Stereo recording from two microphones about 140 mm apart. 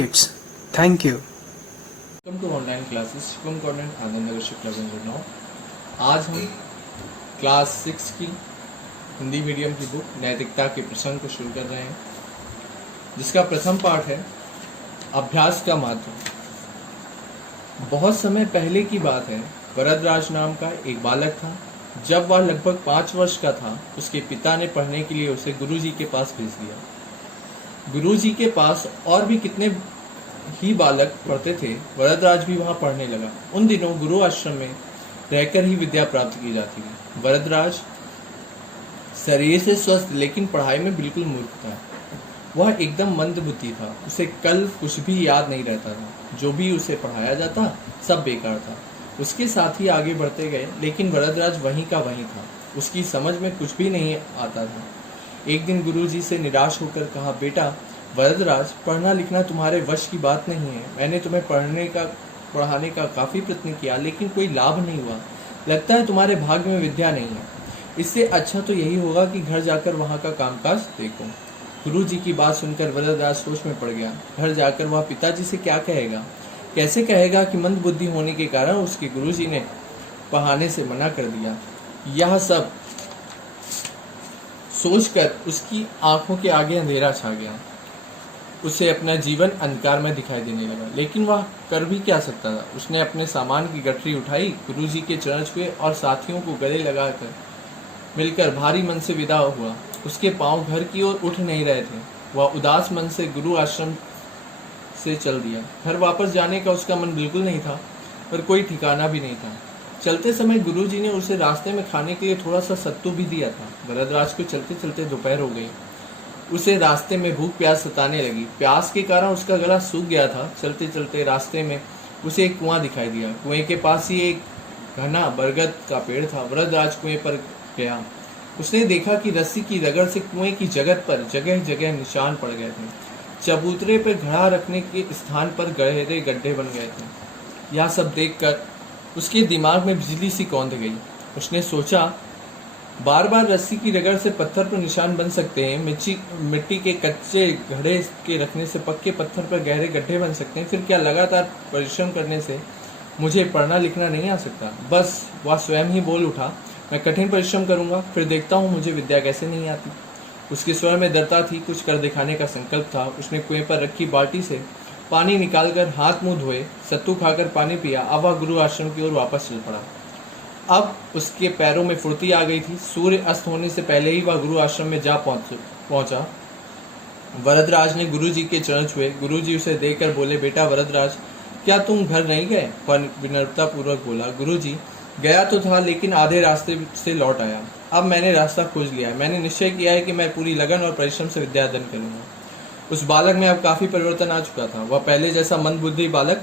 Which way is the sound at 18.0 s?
60° left (ahead or behind).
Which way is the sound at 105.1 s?
55° left (ahead or behind).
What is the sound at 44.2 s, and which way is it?
A man's voice, 65° left (ahead or behind).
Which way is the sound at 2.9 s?
70° left (ahead or behind).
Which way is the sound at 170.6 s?
50° left (ahead or behind).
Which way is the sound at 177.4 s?
55° left (ahead or behind).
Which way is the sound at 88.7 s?
45° left (ahead or behind).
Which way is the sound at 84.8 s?
65° left (ahead or behind).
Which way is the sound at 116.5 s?
50° left (ahead or behind).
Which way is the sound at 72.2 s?
60° left (ahead or behind).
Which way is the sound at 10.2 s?
60° left (ahead or behind).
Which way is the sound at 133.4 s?
55° left (ahead or behind).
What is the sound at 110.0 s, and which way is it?
Speech, 50° left (ahead or behind).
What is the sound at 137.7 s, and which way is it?
Speech, 55° left (ahead or behind).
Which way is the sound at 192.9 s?
55° left (ahead or behind).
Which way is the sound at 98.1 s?
50° left (ahead or behind).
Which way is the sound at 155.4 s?
55° left (ahead or behind).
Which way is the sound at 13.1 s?
65° left (ahead or behind).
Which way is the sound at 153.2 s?
50° left (ahead or behind).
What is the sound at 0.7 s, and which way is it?
Speech, 35° left (ahead or behind).